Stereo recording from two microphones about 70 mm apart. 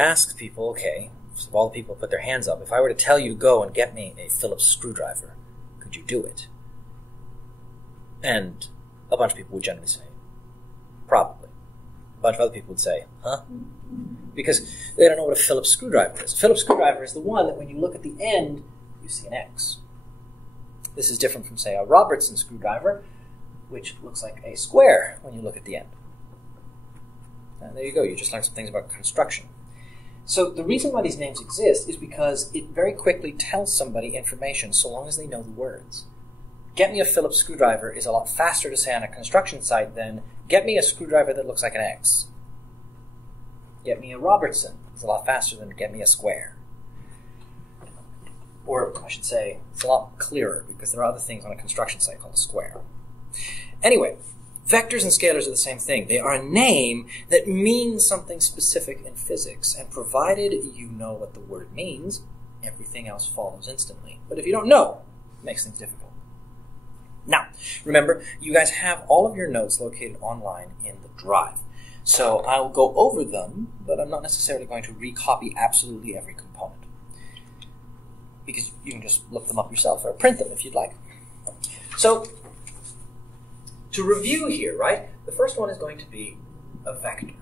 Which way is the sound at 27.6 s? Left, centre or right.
Centre.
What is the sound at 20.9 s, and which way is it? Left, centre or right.
Speech, centre.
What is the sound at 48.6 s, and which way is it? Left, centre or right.
Speech, centre.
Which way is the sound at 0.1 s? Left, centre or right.
Centre.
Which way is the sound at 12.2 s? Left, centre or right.
Centre.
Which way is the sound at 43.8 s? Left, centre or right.
Centre.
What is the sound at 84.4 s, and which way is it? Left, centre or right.
Speech, left.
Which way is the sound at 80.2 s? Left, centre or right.
Centre.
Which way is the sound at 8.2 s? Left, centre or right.
Centre.